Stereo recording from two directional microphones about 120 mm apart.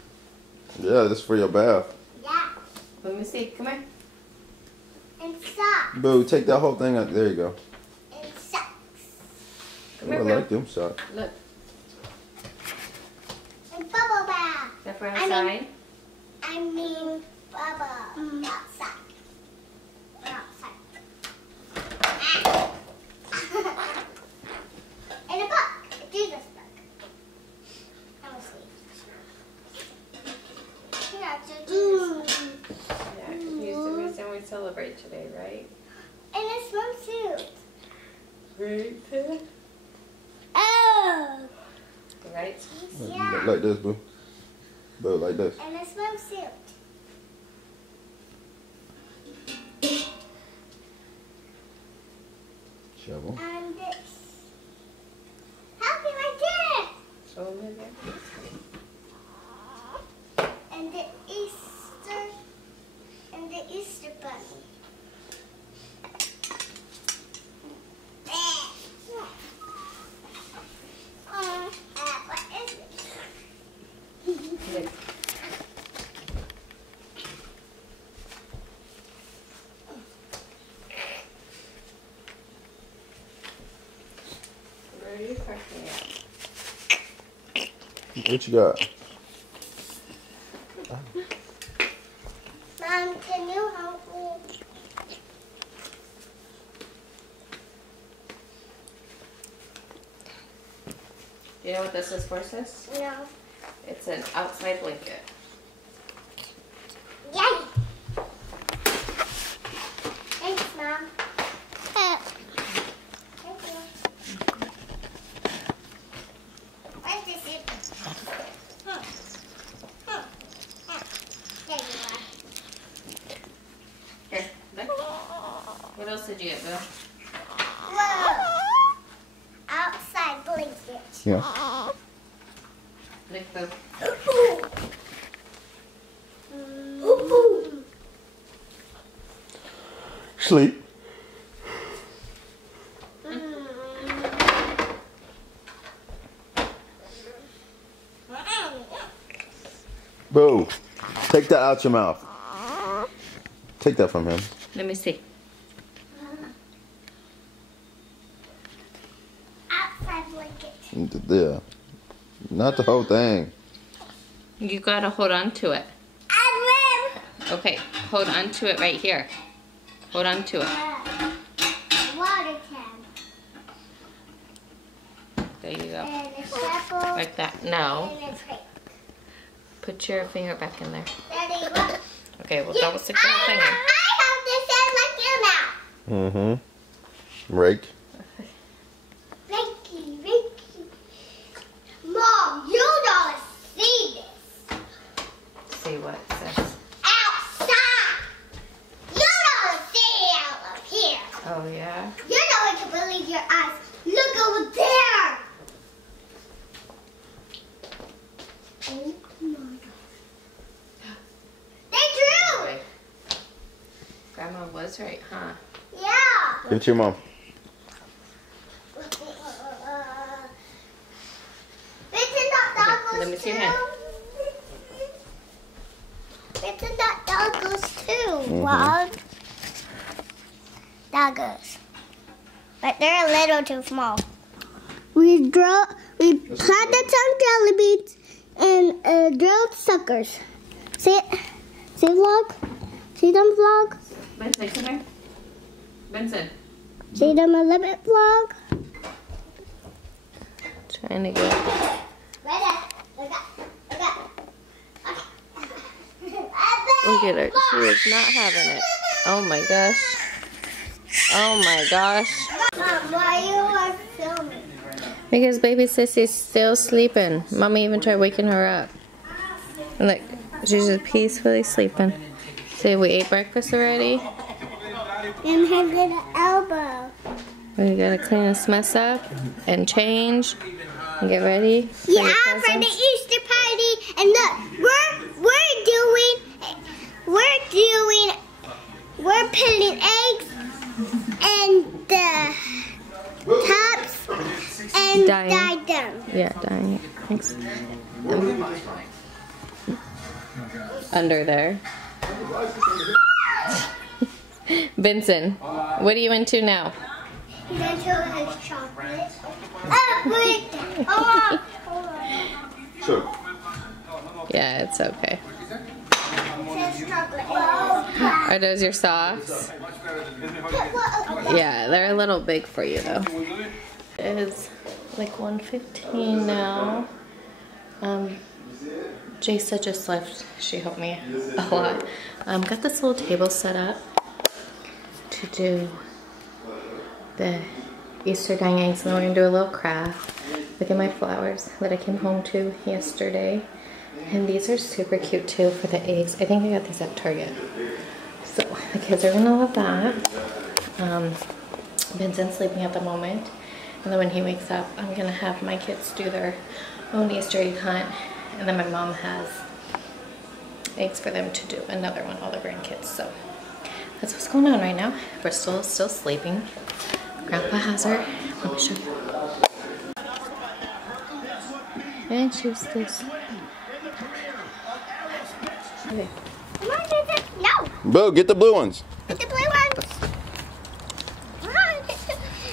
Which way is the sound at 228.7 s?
15° right (ahead or behind).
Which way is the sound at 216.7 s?
10° left (ahead or behind).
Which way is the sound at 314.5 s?
45° right (ahead or behind).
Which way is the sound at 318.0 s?
45° right (ahead or behind).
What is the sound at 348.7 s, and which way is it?
Speech, 10° right (ahead or behind).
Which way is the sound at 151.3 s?
30° left (ahead or behind).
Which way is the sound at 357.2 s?
5° left (ahead or behind).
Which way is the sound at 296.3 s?
55° right (ahead or behind).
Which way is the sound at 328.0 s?
10° right (ahead or behind).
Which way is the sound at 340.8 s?
10° right (ahead or behind).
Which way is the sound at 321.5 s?
50° right (ahead or behind).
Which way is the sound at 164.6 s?
Centre (ahead or behind).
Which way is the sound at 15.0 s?
5° left (ahead or behind).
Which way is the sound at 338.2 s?
30° right (ahead or behind).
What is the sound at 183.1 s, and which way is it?
Speech, centre (ahead or behind).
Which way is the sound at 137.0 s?
5° right (ahead or behind).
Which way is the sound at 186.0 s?
10° right (ahead or behind).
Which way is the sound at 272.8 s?
45° right (ahead or behind).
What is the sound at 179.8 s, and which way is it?
A child's voice, 10° right (ahead or behind).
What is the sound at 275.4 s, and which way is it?
Speech, 65° right (ahead or behind).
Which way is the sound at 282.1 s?
5° right (ahead or behind).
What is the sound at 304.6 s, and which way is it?
A woman's voice, 40° right (ahead or behind).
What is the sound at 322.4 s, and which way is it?
A woman's voice, centre (ahead or behind).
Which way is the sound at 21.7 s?
Centre (ahead or behind).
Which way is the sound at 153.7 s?
35° left (ahead or behind).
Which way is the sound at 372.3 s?
10° right (ahead or behind).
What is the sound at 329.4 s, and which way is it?
A woman's voice, 5° right (ahead or behind).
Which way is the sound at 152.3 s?
10° left (ahead or behind).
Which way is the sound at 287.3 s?
5° right (ahead or behind).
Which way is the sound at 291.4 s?
15° right (ahead or behind).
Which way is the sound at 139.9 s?
15° right (ahead or behind).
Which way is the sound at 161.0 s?
30° left (ahead or behind).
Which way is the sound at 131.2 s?
30° left (ahead or behind).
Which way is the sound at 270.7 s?
25° right (ahead or behind).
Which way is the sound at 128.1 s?
30° left (ahead or behind).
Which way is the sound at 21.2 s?
Centre (ahead or behind).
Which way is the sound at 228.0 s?
5° right (ahead or behind).